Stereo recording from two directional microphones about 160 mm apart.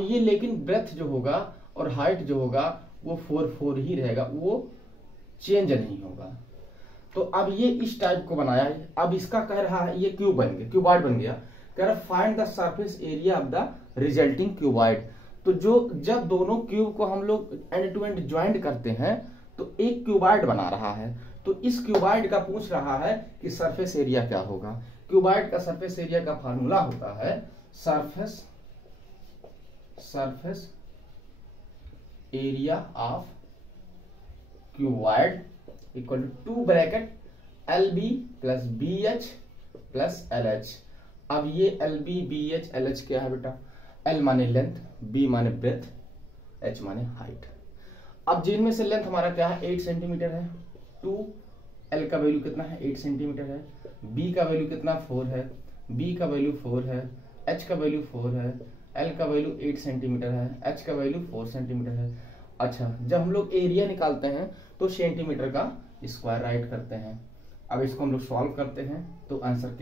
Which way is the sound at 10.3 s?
20° left (ahead or behind).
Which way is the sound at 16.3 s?
10° left (ahead or behind).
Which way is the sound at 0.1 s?
5° left (ahead or behind).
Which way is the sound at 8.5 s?
10° left (ahead or behind).